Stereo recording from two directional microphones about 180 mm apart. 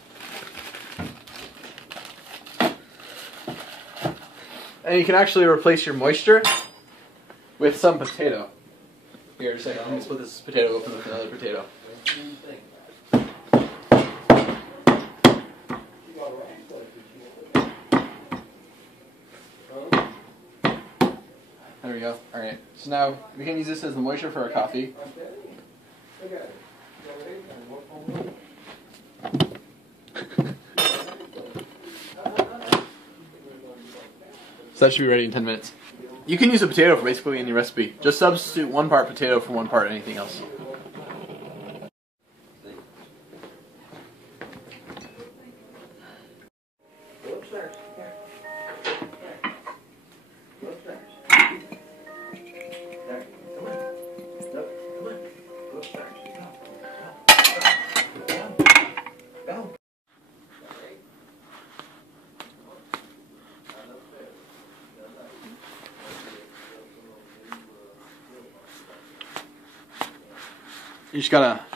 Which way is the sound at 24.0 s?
20° right (ahead or behind).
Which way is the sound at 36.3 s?
5° right (ahead or behind).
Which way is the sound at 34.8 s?
45° left (ahead or behind).